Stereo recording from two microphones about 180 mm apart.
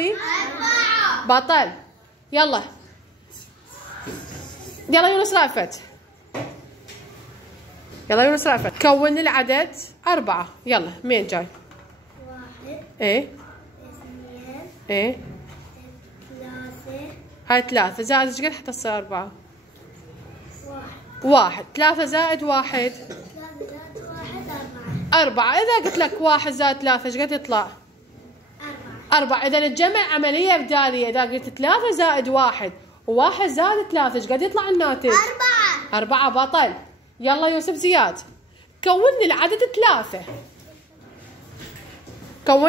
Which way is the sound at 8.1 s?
15° left (ahead or behind).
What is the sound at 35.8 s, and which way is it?
A woman's voice, 30° left (ahead or behind).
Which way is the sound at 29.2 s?
25° left (ahead or behind).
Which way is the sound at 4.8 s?
20° left (ahead or behind).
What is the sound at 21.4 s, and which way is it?
A woman's voice, 20° left (ahead or behind).